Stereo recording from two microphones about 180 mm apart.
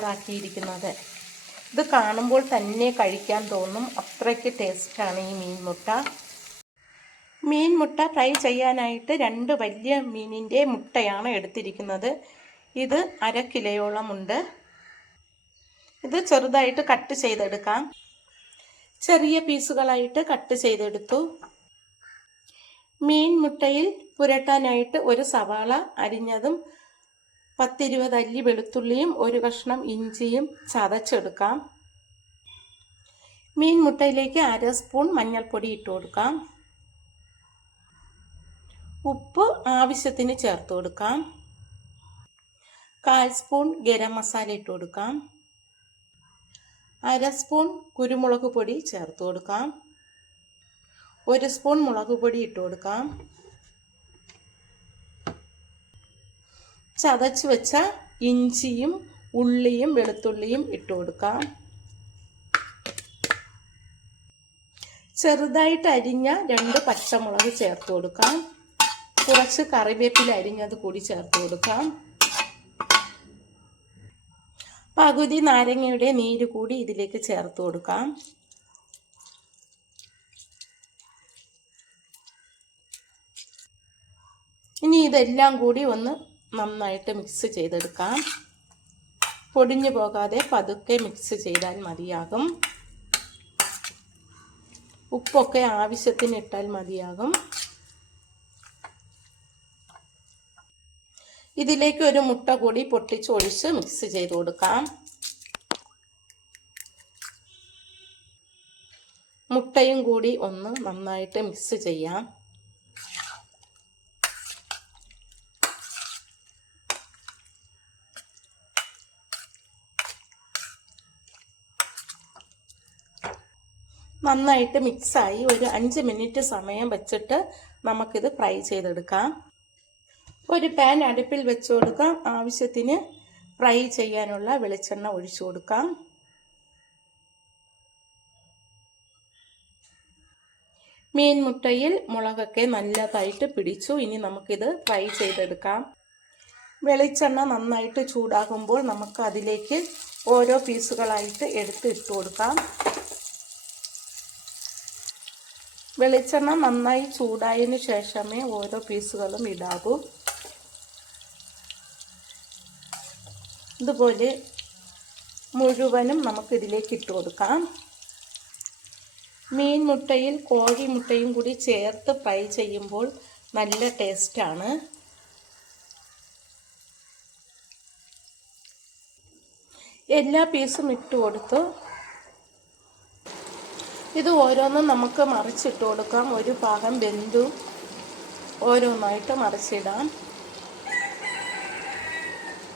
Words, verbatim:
ആക്കിയിരിക്കുന്നത്. ഇത് കാണുമ്പോൾ തന്നെ കഴിക്കാൻ തോന്നും, അത്രയ്ക്ക് ടേസ്റ്റാണ് ഈ മീൻ മുട്ട. മീൻ മുട്ട ഫ്രൈ ചെയ്യാനായിട്ട് രണ്ട് വലിയ മീനിൻ്റെ മുട്ടയാണ് എടുത്തിരിക്കുന്നത്. ഇത് അര കിലോയോളമുണ്ട്. ഇത് ചെറുതായിട്ട് കട്ട് ചെയ്തെടുക്കാം. ചെറിയ പീസുകളായിട്ട് കട്ട് ചെയ്തെടുത്തു. മീൻ മുട്ടയിൽ പുരട്ടാനായിട്ട് ഒരു സവാള അരിഞ്ഞതും പത്തിരുപത് അല്ലി വെളുത്തുള്ളിയും ഒരു കഷ്ണം ഇഞ്ചിയും ചതച്ചെടുക്കാം. മീൻ മുട്ടയിലേക്ക് അര സ്പൂൺ മഞ്ഞൾപ്പൊടി ഇട്ട് കൊടുക്കാം. ഉപ്പ് ആവശ്യത്തിന് ചേർത്ത് കൊടുക്കാം. കാൽ സ്പൂൺ ഗരം മസാല ഇട്ട് കൊടുക്കാം. അര സ്പൂൺ കുരുമുളക് പൊടി ചേർത്ത് കൊടുക്കാം. ഒരു സ്പൂൺ മുളക് പൊടി ഇട്ട് കൊടുക്കാം. ചതച്ച് വെച്ച ഇഞ്ചിയും ഉള്ളിയും വെളുത്തുള്ളിയും ഇട്ട് കൊടുക്കാം. ചെറുതായിട്ട് അരിഞ്ഞ രണ്ട് പച്ചമുളക് ചേർത്ത് കൊടുക്കാം. കുറച്ച് കറിവേപ്പില അരിഞ്ഞത് കൂടി ചേർത്ത് കൊടുക്കാം. പകുതി നാരങ്ങയുടെ നീര് കൂടി ഇതിലേക്ക് ചേർത്ത് കൊടുക്കാം. ഇനി ഇതെല്ലാം കൂടി ഒന്ന് നന്നായിട്ട് മിക്സ് ചെയ്തെടുക്കാം. പൊടിഞ്ഞു പോകാതെ പതുക്കെ മിക്സ് ചെയ്താൽ മതിയാകും. ഉപ്പൊക്കെ ആവശ്യത്തിന് ഇട്ടാൽ മതിയാകും. ഇതിലേക്ക് ഒരു മുട്ട കൂടി പൊട്ടിച്ചൊഴിച്ച് മിക്സ് ചെയ്ത് കൊടുക്കാം. മുട്ടയും കൂടി ഒന്ന് നന്നായിട്ട് മിക്സ് ചെയ്യാം. നന്നായിട്ട് മിക്സായി ഒരു അഞ്ച് മിനിറ്റ് സമയം വെച്ചിട്ട് നമുക്കിത് ഫ്രൈ ചെയ്തെടുക്കാം. ഒരു പാൻ അടുപ്പിൽ വെച്ച് കൊടുക്കാം. ആവശ്യത്തിന് ഫ്രൈ ചെയ്യാനുള്ള വെളിച്ചെണ്ണ ഒഴിച്ചു കൊടുക്കാം. മീൻ മുട്ടയിൽ മുളകൊക്കെ നല്ലതായിട്ട് പിടിച്ചു. ഇനി നമുക്കിത് ഫ്രൈ ചെയ്തെടുക്കാം. വെളിച്ചെണ്ണ നന്നായിട്ട് ചൂടാകുമ്പോൾ നമുക്ക് അതിലേക്ക് ഓരോ പീസുകളായിട്ട് എടുത്ത് ഇട്ട് കൊടുക്കാം. വെളിച്ചെണ്ണ നന്നായി ചൂടായതിനു ശേഷമേ ഓരോ പീസുകളും ഇടാവൂ. ഇതുപോലെ മുഴുവനും നമുക്ക് ഇതിലേക്ക് ഇട്ട് കൊടുക്കാം. മീൻ മുട്ടയിൽ കോഴി മുട്ടയും കൂടി ചേർത്ത് ഫ്രൈ ചെയ്യുമ്പോൾ നല്ല ടേസ്റ്റാണ്. എല്ലാ പീസും ഇട്ട് കൊടുത്തു. ഇത് ഓരോന്നും നമുക്ക് മറിച്ചിട്ട് കൊടുക്കാം. ഒരു ഭാഗം വെന്തു ഓരോന്നായിട്ട് മറിച്ചിടാം.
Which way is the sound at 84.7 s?
35° right (ahead or behind).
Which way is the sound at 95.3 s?
30° right (ahead or behind).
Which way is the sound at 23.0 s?
25° right (ahead or behind).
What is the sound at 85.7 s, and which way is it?
A woman's voice, 30° right (ahead or behind).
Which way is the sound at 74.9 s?
35° right (ahead or behind).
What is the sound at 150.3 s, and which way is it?
Speech, 15° right (ahead or behind).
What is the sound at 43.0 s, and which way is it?
A woman's voice, 35° right (ahead or behind).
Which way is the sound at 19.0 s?
30° right (ahead or behind).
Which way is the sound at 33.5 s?
25° right (ahead or behind).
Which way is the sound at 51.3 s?
30° right (ahead or behind).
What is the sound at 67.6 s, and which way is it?
A woman's voice, 35° right (ahead or behind).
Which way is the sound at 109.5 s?
35° right (ahead or behind).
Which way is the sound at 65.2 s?
35° right (ahead or behind).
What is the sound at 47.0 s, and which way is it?
A woman's voice, 40° right (ahead or behind).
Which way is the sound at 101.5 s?
35° right (ahead or behind).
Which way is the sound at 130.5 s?
35° right (ahead or behind).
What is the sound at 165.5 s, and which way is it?
Speech, 15° right (ahead or behind).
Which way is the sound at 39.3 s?
30° right (ahead or behind).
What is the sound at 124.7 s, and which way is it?
Speech, 30° right (ahead or behind).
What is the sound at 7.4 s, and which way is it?
A woman's voice, centre (ahead or behind).